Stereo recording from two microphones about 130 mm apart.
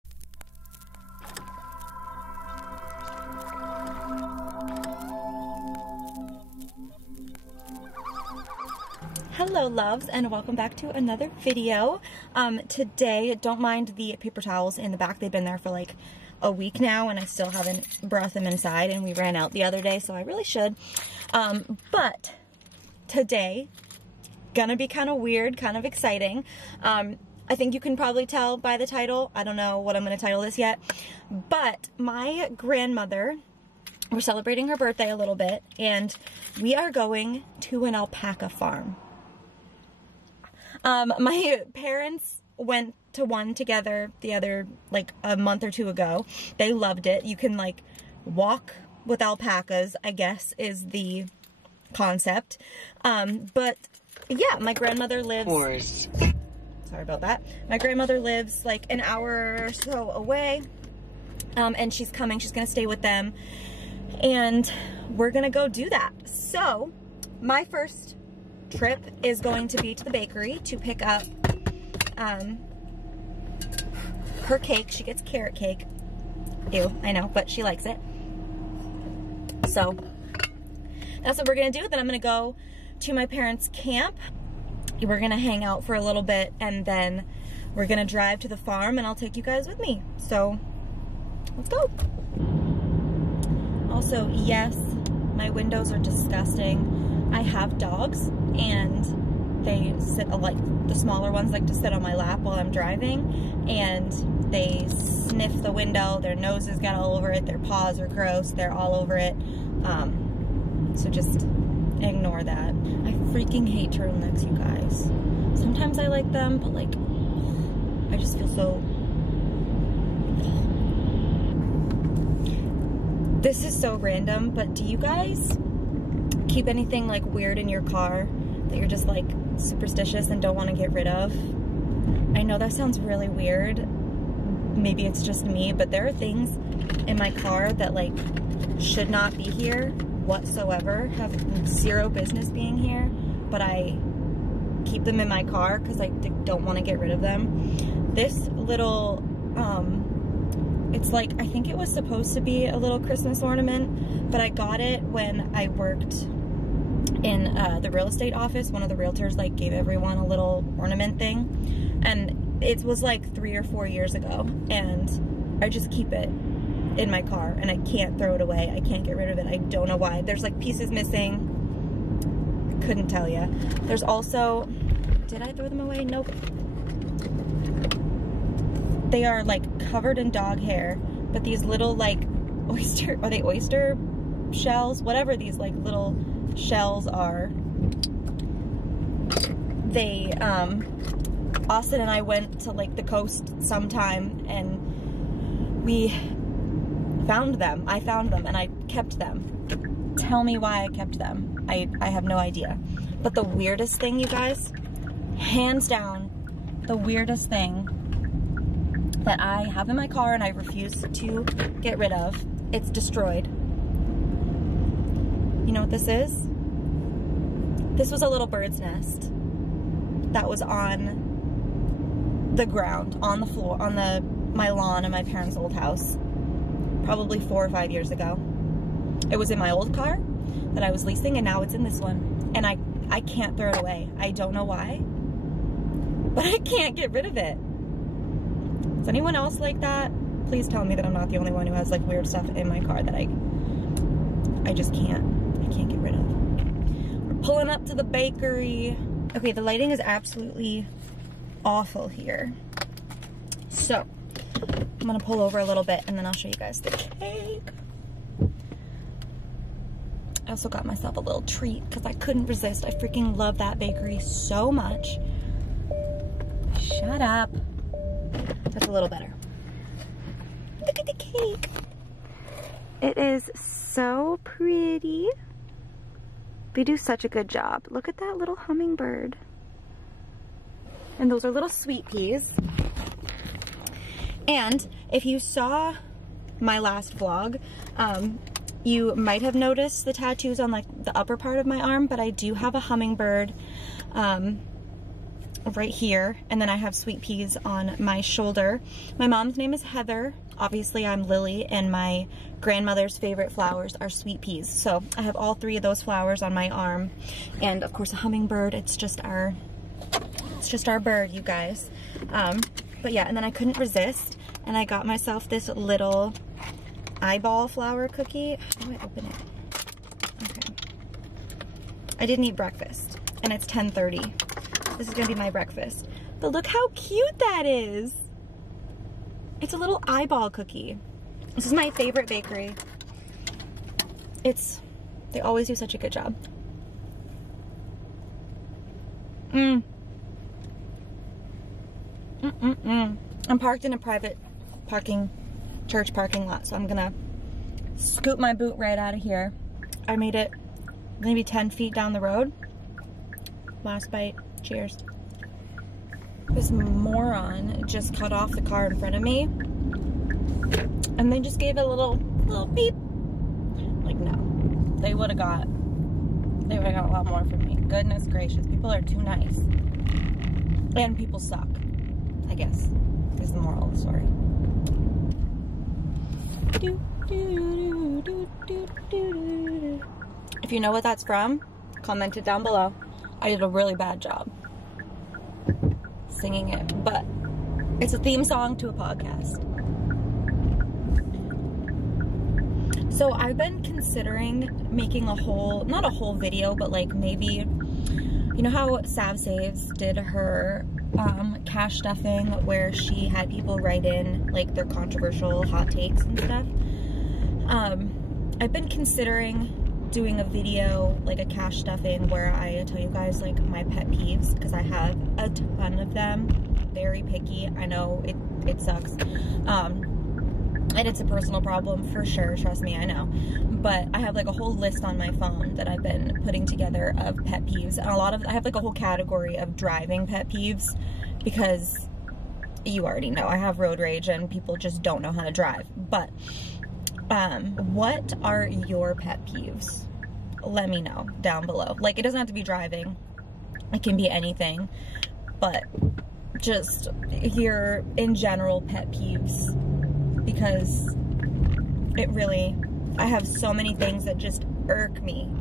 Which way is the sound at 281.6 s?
15° right (ahead or behind).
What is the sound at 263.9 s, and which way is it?
Speech, 45° left (ahead or behind).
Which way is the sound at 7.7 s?
Centre (ahead or behind).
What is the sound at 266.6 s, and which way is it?
Speech, 10° right (ahead or behind).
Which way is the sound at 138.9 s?
15° left (ahead or behind).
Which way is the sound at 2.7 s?
Centre (ahead or behind).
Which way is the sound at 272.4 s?
15° left (ahead or behind).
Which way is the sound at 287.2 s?
10° left (ahead or behind).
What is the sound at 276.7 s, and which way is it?
Speech, 15° left (ahead or behind).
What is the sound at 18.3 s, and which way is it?
Speech, 10° right (ahead or behind).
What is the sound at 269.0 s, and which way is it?
Vehicle, 15° left (ahead or behind).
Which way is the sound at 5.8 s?
Centre (ahead or behind).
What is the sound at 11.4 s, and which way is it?
Speech, 10° right (ahead or behind).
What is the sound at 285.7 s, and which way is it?
A woman's voice, 10° right (ahead or behind).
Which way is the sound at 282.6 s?
15° right (ahead or behind).